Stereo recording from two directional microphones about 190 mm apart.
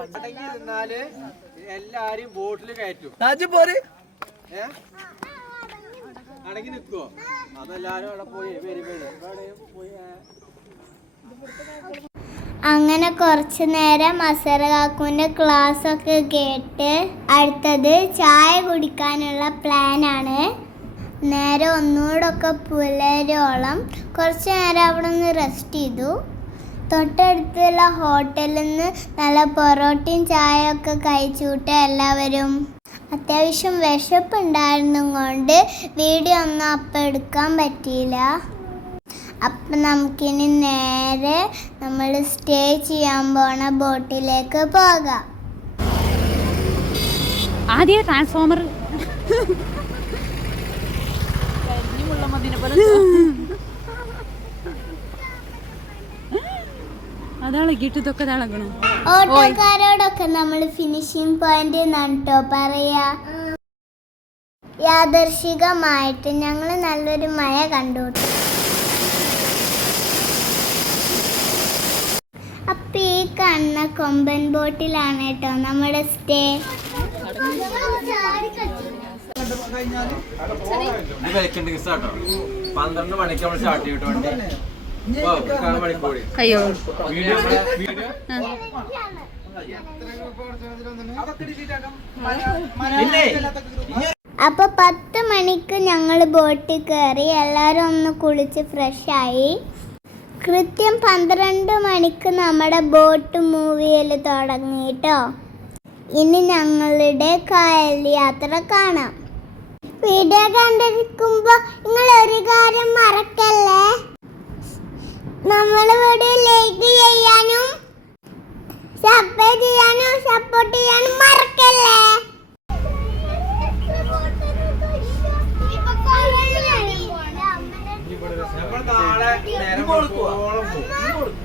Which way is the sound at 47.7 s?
5° right (ahead or behind).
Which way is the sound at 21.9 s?
5° left (ahead or behind).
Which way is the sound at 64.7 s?
10° left (ahead or behind).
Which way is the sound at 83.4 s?
5° right (ahead or behind).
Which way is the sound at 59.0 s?
20° left (ahead or behind).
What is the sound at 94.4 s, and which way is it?
A child's voice, 10° left (ahead or behind).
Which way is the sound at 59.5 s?
25° left (ahead or behind).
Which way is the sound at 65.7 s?
5° left (ahead or behind).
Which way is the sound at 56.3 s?
35° right (ahead or behind).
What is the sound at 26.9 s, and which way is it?
Child singing, 10° left (ahead or behind).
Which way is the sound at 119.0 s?
10° left (ahead or behind).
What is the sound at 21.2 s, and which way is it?
Child singing, 5° left (ahead or behind).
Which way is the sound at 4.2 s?
20° right (ahead or behind).